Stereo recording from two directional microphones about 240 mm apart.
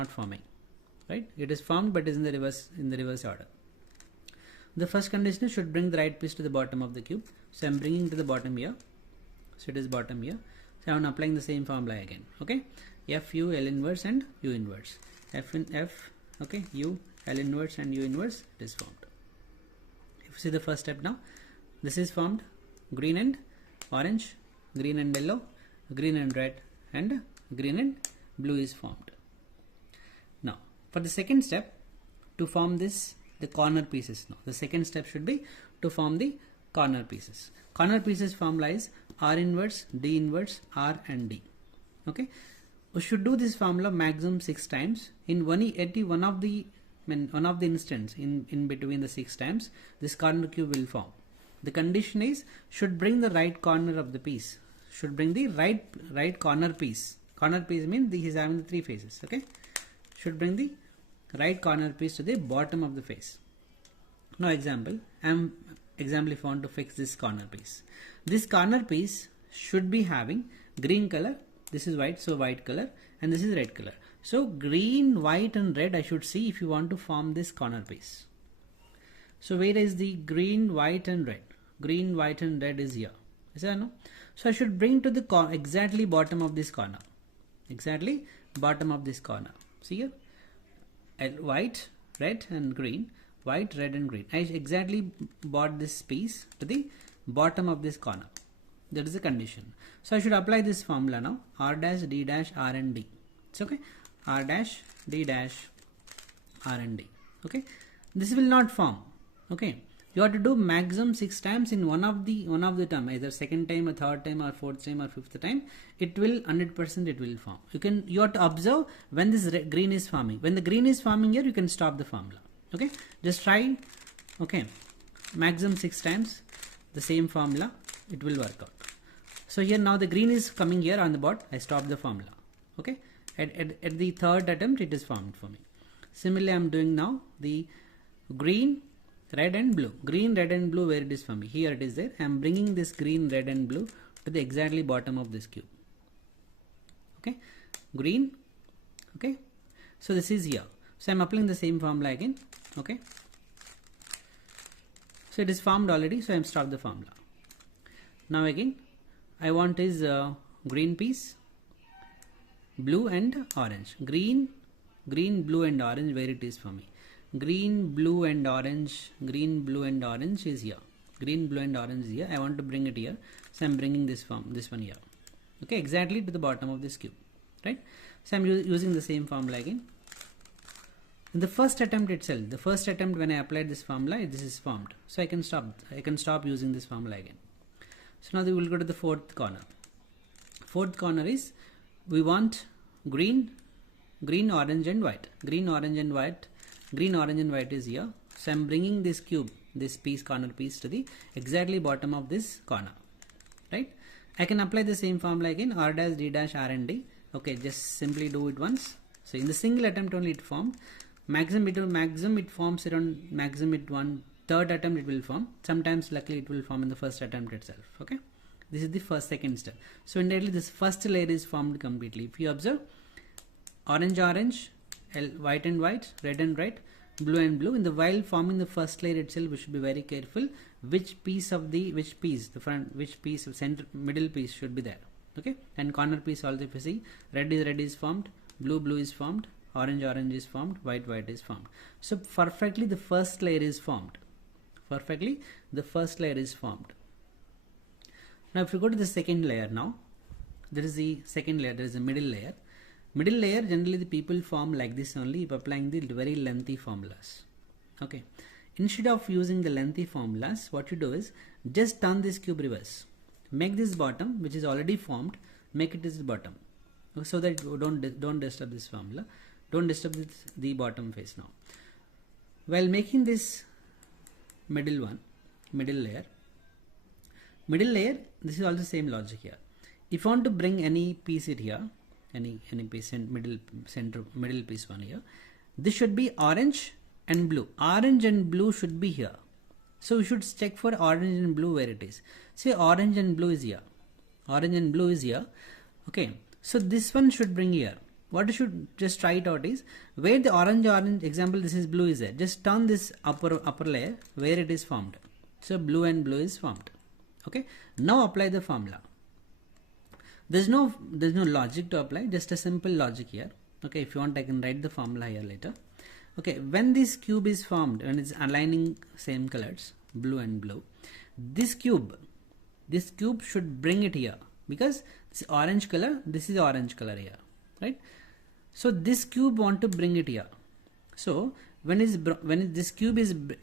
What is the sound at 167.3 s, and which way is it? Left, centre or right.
Speech, right.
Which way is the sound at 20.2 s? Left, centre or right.
Right.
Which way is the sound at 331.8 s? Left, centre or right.
Right.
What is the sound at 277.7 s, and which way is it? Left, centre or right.
Speech, right.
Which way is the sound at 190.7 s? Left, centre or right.
Right.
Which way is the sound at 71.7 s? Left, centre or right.
Right.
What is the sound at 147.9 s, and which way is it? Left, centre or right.
Speech, right.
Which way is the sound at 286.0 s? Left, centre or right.
Right.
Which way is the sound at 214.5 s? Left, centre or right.
Right.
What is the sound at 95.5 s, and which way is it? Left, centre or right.
Speech, right.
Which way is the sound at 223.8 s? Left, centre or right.
Right.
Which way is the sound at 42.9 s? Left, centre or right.
Right.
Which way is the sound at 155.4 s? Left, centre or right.
Right.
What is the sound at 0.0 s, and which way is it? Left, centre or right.
Speech, right.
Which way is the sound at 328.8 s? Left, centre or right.
Right.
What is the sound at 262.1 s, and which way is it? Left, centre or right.
Speech, right.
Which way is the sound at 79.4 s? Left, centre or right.
Right.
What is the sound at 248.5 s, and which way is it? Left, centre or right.
Speech, right.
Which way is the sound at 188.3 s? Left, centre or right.
Right.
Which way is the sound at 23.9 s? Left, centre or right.
Right.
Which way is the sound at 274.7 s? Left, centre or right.
Right.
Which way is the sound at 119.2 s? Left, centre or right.
Right.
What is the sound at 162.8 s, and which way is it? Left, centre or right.
Speech, right.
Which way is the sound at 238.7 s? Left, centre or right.
Right.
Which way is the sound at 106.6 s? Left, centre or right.
Right.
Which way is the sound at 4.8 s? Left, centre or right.
Right.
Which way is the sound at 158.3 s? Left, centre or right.
Right.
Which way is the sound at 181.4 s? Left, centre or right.
Right.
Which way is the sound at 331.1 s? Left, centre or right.
Right.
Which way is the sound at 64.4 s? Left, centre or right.
Right.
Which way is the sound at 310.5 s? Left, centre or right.
Right.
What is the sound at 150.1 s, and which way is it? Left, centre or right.
Speech, right.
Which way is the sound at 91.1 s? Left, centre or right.
Right.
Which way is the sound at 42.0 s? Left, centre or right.
Right.